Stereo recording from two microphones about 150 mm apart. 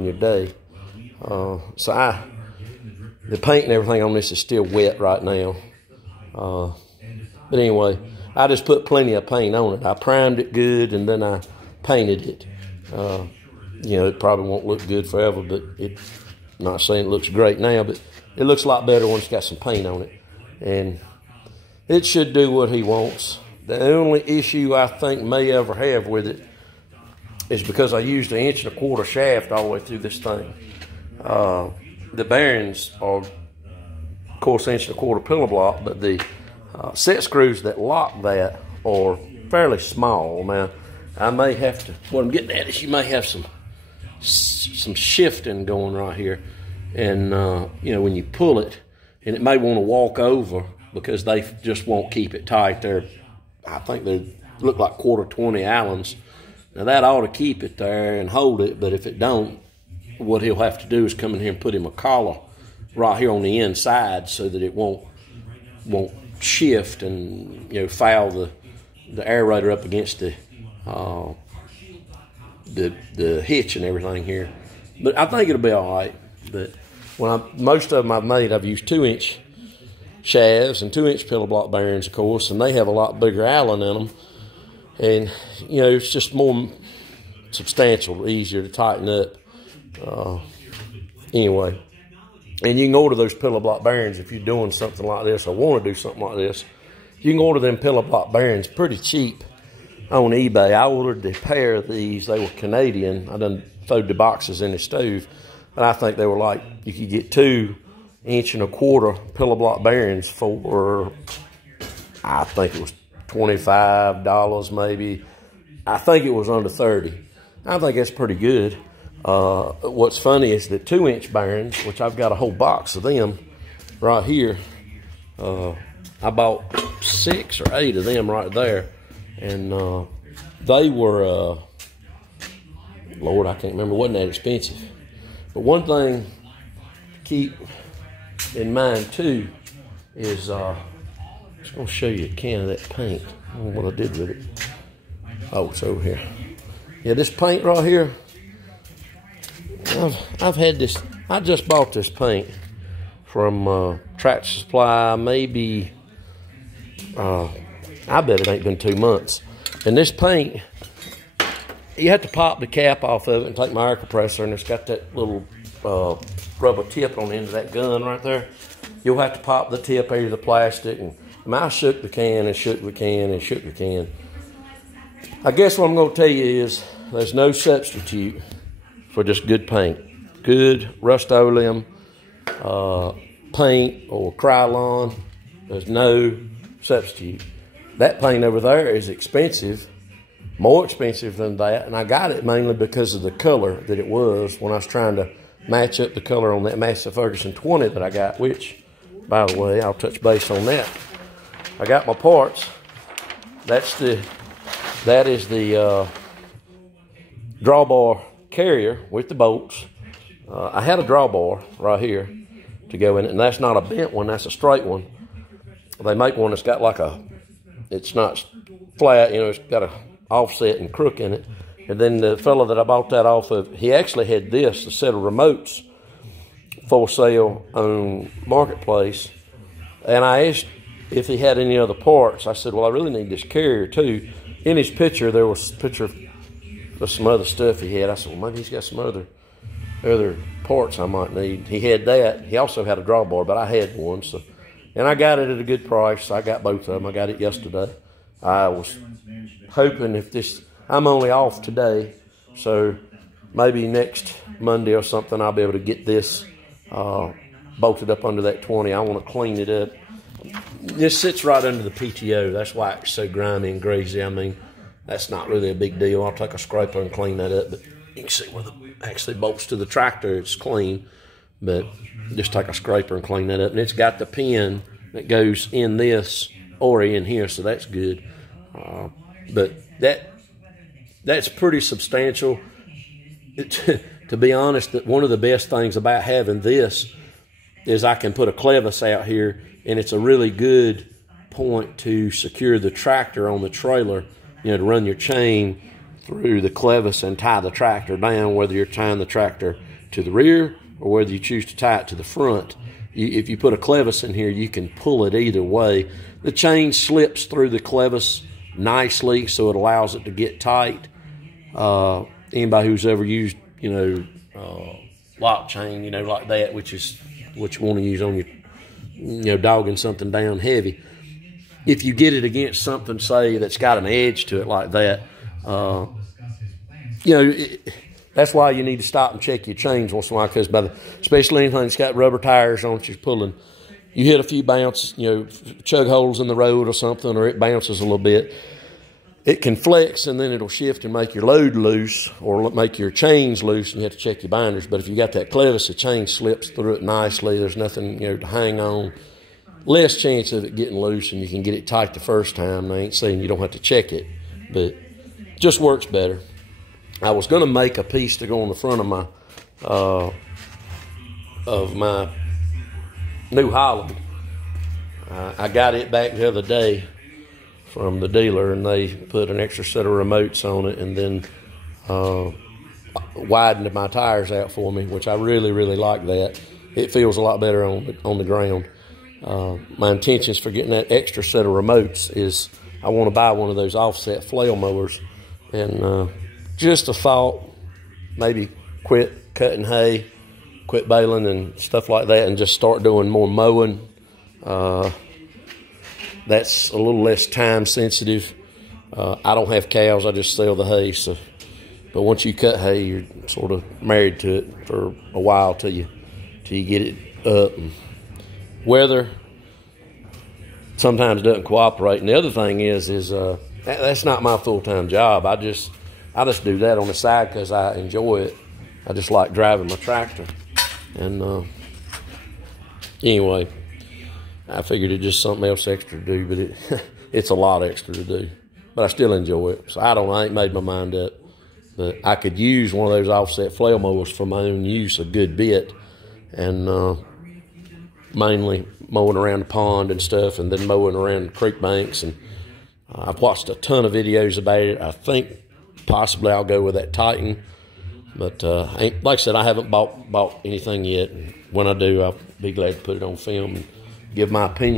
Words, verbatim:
your day. Uh, so I, the paint and everything on this is still wet right now. Uh, but anyway, I just put plenty of paint on it. I primed it good and then I painted it. Uh, you know, it probably won't look good forever, but it, I'm not saying it looks great now, but it looks a lot better when it's got some paint on it. And it should do what he wants. The only issue I think may ever have with it is because I used an inch and a quarter shaft all the way through this thing. Uh, the bearings are, of course, inch and a quarter pillar block, but the uh, set screws that lock that are fairly small. Now, I may have to, what I'm getting at is you may have some some shifting going right here. And, uh, you know, when you pull it, and it may want to walk over because they just won't keep it tight. They're, I think they look like quarter twenty Allens. Now, that ought to keep it there and hold it, but if it don't, what he'll have to do is come in here and put him a collar right here on the inside so that it won't won't shift and, you know, foul the the aerator up against the uh, the the hitch and everything here. But I think it'll be all right. But when I most of them I've made, I've used two inch shafts and two inch pillar block bearings, of course, and they have a lot bigger Allen in them. And, you know, it's just more substantial, easier to tighten up. Uh, anyway, and you can order those pillar block bearings if you're doing something like this or want to do something like this. You can order them pillar block bearings pretty cheap on eBay. I ordered a pair of these. They were Canadian. I done throwed the boxes in the stove. And I think they were like, you could get two inch and a quarter pillar block bearings for, I think it was twenty-five dollars maybe. I think it was under thirty. I think that's pretty good. Uh, what's funny is the two inch bearings, which I've got a whole box of them right here. Uh, I bought six or eight of them right there. And uh, they were, uh, Lord, I can't remember, wasn't that expensive. But one thing to keep in mind too is, uh, I'm just going to show you a can of that paint. I don't know what I did with it. Oh, it's over here. Yeah, this paint right here, I've, I've had this, I just bought this paint from uh, Tractor Supply maybe, uh, I bet it ain't been two months. And this paint, you have to pop the cap off of it and take my air compressor, and it's got that little uh, rubber tip on the end of that gun right there. You'll have to pop the tip out of the plastic. And I, mean, I shook the can and shook the can and shook the can. I guess what I'm going to tell you is there's no substitute for just good paint. Good Rust-Oleum uh, paint or Krylon. There's no substitute. That paint over there is expensive. More expensive than that, and I got it mainly because of the color that it was when I was trying to match up the color on that Massey Ferguson twenty that I got, which, by the way, I'll touch base on that. I got my parts. That's the, that is the uh, drawbar carrier with the bolts. Uh, I had a drawbar right here to go in it, and that's not a bent one, that's a straight one. They make one that's got like a, it's not flat, you know, it's got a offset and crook in it. And then the fellow that I bought that off of, he actually had this, a set of remotes for sale on Marketplace. And I asked if he had any other parts. I said, well, I really need this carrier too. In his picture, there was a picture of some other stuff he had. I said, well, maybe he's got some other other parts I might need. He had that. He also had a drawbar, but I had one. So, and I got it at a good price. I got both of them. I got it yesterday. I was hoping if this, I'm only off today, so maybe next Monday or something I'll be able to get this uh, bolted up under that twenty. I want to clean it up. This sits right under the P T O. That's why it's so grimy and greasy. I mean, that's not really a big deal. I'll take a scraper and clean that up. But you can see where the actually bolts to the tractor, it's clean. But just take a scraper and clean that up. And it's got the pin that goes in this or in here, so that's good. Uh, but that that's pretty substantial. It, to be honest, that one of the best things about having this is I can put a clevis out here, and it's a really good point to secure the tractor on the trailer, you know, to run your chain through the clevis and tie the tractor down, whether you're tying the tractor to the rear or whether you choose to tie it to the front. You, if you put a clevis in here, you can pull it either way. The chain slips through the clevis nicely, so it allows it to get tight. Uh, anybody who's ever used, you know, uh, lock chain, you know, like that, which is what you want to use on your, you know, dogging something down heavy. If you get it against something, say, that's got an edge to it like that, uh, you know, it, that's why you need to stop and check your chains once in a while, because by the, especially anything that's got rubber tires on it, you're pulling, you hit a few bounce, you know, chug holes in the road or something, or it bounces a little bit. It can flex, and then it'll shift and make your load loose or make your chains loose, and you have to check your binders. But if you got that clevis, the chain slips through it nicely. There's nothing, you know, to hang on. Less chance of it getting loose, and you can get it tight the first time. I ain't saying you don't have to check it, but it just works better. I was going to make a piece to go on the front of my uh, of my New Holland. Uh, I got it back the other day from the dealer, and they put an extra set of remotes on it, and then uh, widened my tires out for me, which I really, really like that. It feels a lot better on the, on the ground. Uh, my intentions for getting that extra set of remotes is I want to buy one of those offset flail mowers, and uh, just a thought, maybe quit cutting hay, quit baling and stuff like that, and just start doing more mowing. Uh, That's a little less time sensitive. Uh, I don't have cows. I just sell the hay. So, but once you cut hay, you're sort of married to it for a while till you till you get it up. And weather sometimes doesn't cooperate. And the other thing is, is uh, that, that's not my full time job. I just I just do that on the side because I enjoy it. I just like driving my tractor. And uh, anyway, I figured it's just something else extra to do, but it it's a lot extra to do. But I still enjoy it. So I don't know, I ain't made my mind up. But I could use one of those offset flail mowers for my own use a good bit. And uh, mainly mowing around the pond and stuff, and then mowing around creek banks. And uh, I've watched a ton of videos about it. I think possibly I'll go with that Titan. But uh, ain't, like I said, I haven't bought, bought anything yet. When I do, I'll be glad to put it on film and give my opinion.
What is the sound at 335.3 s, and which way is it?
A man's voice, 45° left (ahead or behind).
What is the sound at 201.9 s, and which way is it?
Speech, 10° left (ahead or behind).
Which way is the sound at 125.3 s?
15° left (ahead or behind).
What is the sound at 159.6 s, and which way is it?
Speech, 30° left (ahead or behind).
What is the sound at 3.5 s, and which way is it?
A man's voice, 25° left (ahead or behind).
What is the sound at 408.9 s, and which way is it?
Speech, 30° left (ahead or behind).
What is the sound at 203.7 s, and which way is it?
Speech, 10° left (ahead or behind).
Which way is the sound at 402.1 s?
35° left (ahead or behind).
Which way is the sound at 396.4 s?
20° left (ahead or behind).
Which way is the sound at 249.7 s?
25° left (ahead or behind).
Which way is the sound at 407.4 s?
20° left (ahead or behind).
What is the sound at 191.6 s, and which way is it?
Speech, 15° left (ahead or behind).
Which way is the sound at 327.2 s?
25° left (ahead or behind).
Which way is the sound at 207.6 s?
15° left (ahead or behind).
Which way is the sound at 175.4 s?
25° left (ahead or behind).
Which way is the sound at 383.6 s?
30° left (ahead or behind).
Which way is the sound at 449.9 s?
50° left (ahead or behind).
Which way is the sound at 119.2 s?
25° left (ahead or behind).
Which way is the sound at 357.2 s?
30° left (ahead or behind).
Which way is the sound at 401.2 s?
45° left (ahead or behind).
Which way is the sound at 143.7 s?
25° left (ahead or behind).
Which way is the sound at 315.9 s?
15° left (ahead or behind).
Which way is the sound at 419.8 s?
5° right (ahead or behind).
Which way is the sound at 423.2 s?
40° left (ahead or behind).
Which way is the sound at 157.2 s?
10° left (ahead or behind).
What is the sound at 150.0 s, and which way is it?
Speech, 35° left (ahead or behind).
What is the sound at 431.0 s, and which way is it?
A man's voice, 30° left (ahead or behind).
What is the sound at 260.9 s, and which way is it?
Speech, 5° left (ahead or behind).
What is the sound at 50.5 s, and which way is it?
Speech, centre (ahead or behind).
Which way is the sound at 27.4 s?
20° left (ahead or behind).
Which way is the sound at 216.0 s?
15° left (ahead or behind).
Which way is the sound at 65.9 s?
5° left (ahead or behind).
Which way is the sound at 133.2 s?
35° left (ahead or behind).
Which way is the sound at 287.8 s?
20° left (ahead or behind).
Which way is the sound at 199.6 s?
15° left (ahead or behind).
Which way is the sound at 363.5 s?
15° left (ahead or behind).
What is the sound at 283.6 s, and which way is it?
Speech, 20° left (ahead or behind).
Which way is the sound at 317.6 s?
Centre (ahead or behind).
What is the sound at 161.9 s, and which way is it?
Speech, 15° left (ahead or behind).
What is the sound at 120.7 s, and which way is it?
Speech, 10° left (ahead or behind).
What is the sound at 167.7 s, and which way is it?
Speech, 10° left (ahead or behind).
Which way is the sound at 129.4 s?
20° left (ahead or behind).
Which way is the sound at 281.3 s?
15° left (ahead or behind).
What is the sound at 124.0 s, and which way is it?
A man's voice, 30° left (ahead or behind).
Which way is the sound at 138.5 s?
15° left (ahead or behind).